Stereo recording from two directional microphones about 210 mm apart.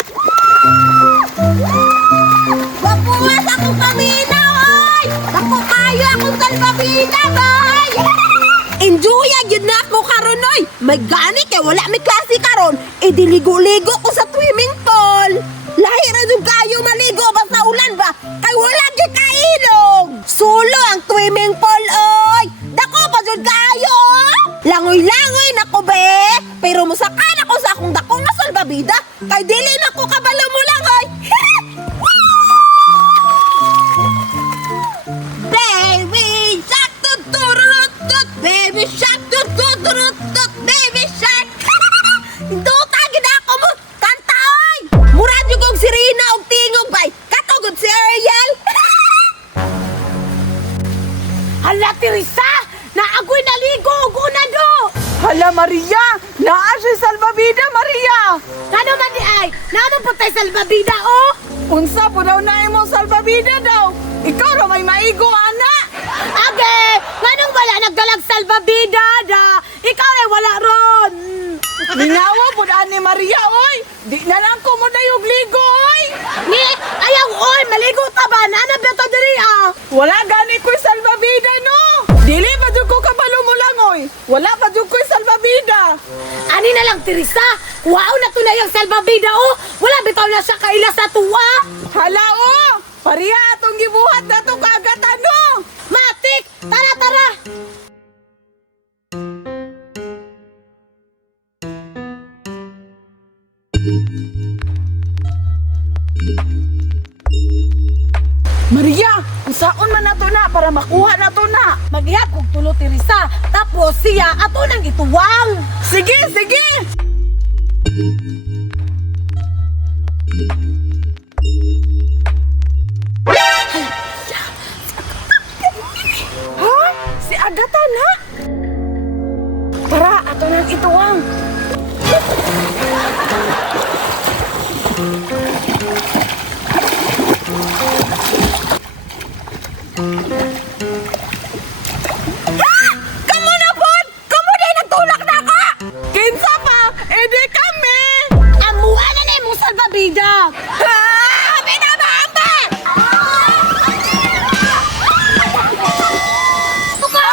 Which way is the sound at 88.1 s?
30° right (ahead or behind).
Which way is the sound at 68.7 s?
30° right (ahead or behind).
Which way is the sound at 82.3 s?
20° right (ahead or behind).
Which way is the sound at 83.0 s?
25° right (ahead or behind).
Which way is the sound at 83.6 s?
25° right (ahead or behind).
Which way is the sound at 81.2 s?
20° right (ahead or behind).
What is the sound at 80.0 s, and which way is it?
Speech, 30° right (ahead or behind).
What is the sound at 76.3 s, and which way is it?
Speech, centre (ahead or behind).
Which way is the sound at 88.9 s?
25° right (ahead or behind).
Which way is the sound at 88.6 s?
5° right (ahead or behind).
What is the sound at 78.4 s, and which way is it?
Speech, 10° left (ahead or behind).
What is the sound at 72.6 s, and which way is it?
A woman's voice, 25° right (ahead or behind).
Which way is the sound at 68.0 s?
5° left (ahead or behind).